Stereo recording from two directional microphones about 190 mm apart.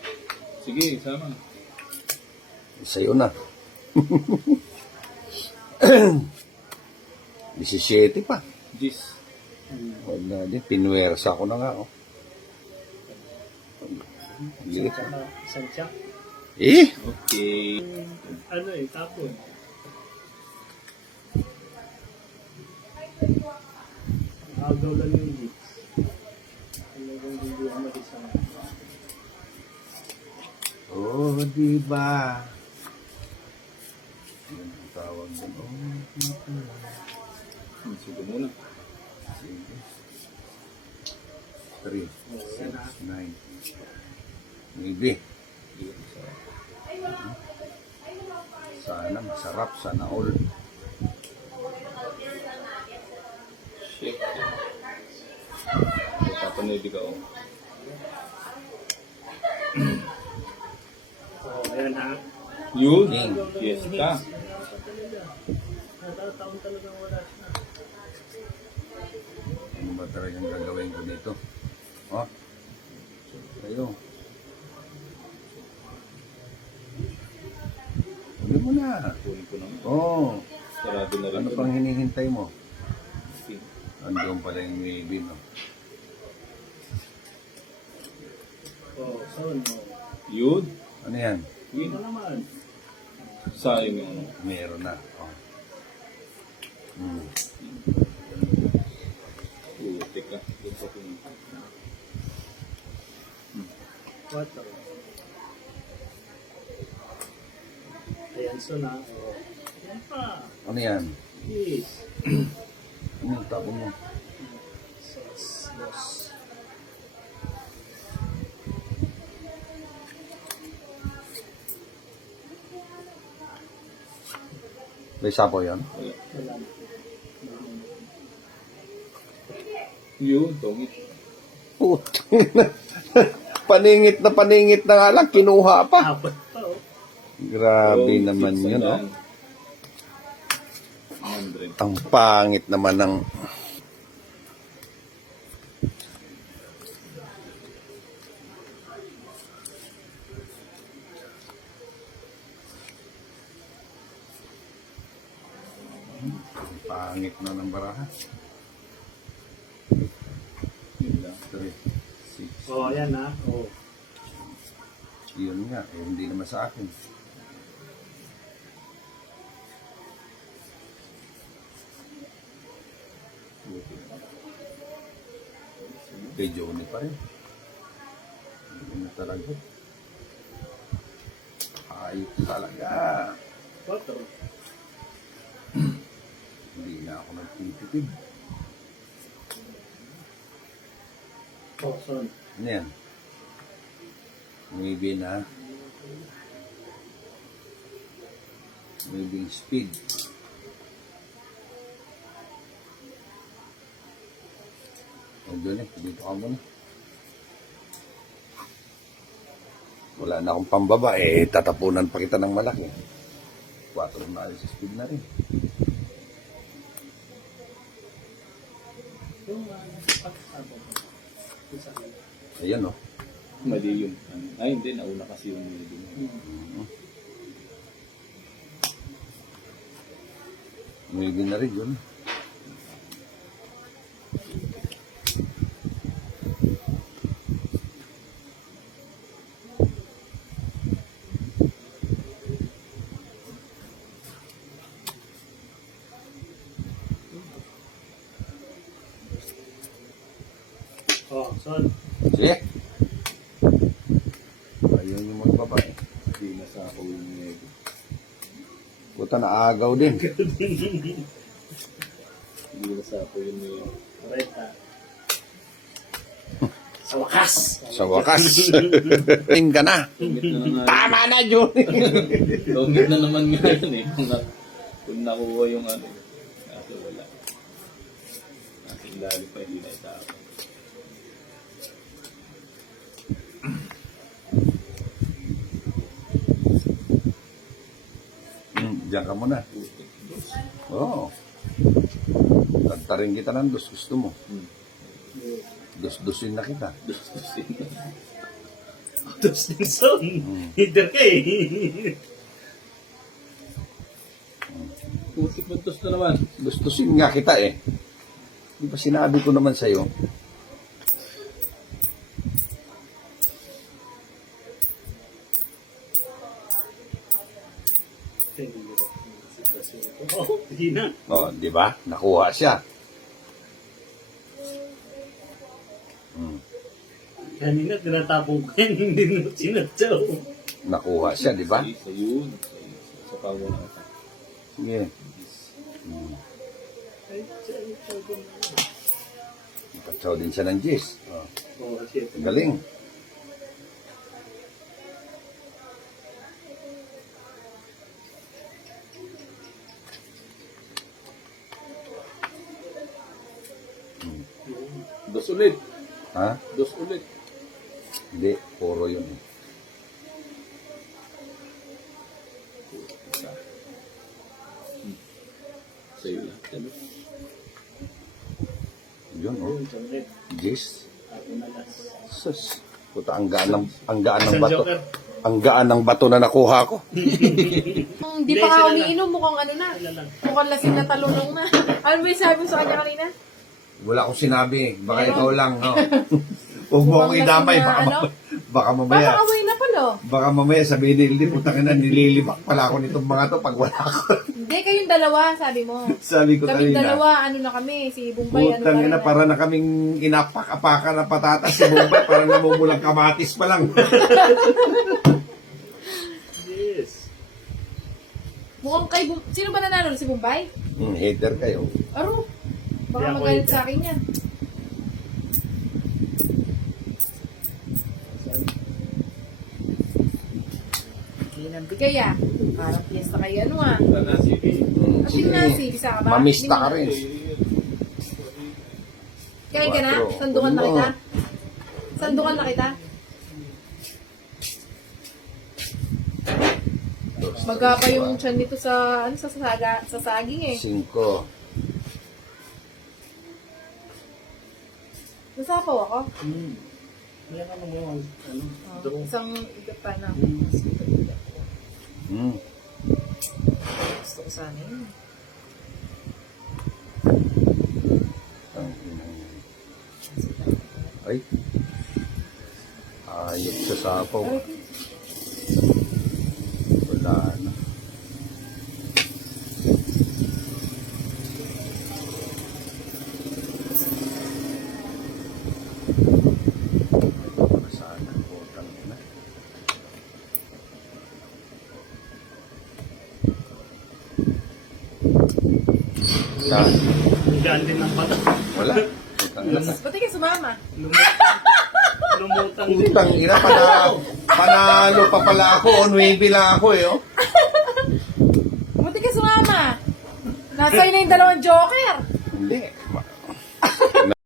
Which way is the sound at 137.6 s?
20° left (ahead or behind).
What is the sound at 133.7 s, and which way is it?
Speech, 25° left (ahead or behind).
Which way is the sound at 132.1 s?
30° left (ahead or behind).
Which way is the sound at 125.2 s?
25° left (ahead or behind).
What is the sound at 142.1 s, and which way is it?
Speech, 10° right (ahead or behind).